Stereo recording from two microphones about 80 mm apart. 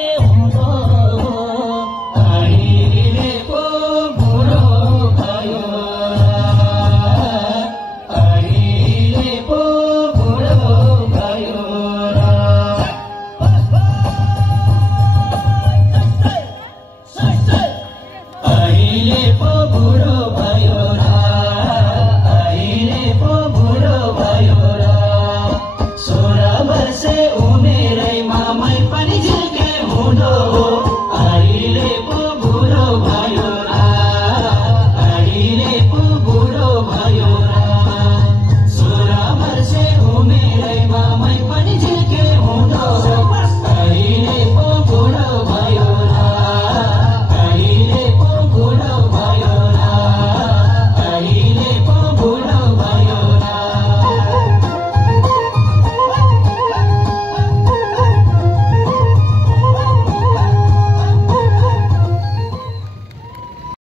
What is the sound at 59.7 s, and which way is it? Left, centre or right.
Music, left.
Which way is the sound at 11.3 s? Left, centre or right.
Left.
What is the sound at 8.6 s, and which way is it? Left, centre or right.
Music, right.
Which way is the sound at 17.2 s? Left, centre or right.
Left.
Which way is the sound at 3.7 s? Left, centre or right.
Right.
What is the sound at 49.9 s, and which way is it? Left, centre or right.
Music, left.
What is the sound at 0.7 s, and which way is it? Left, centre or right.
Music, centre.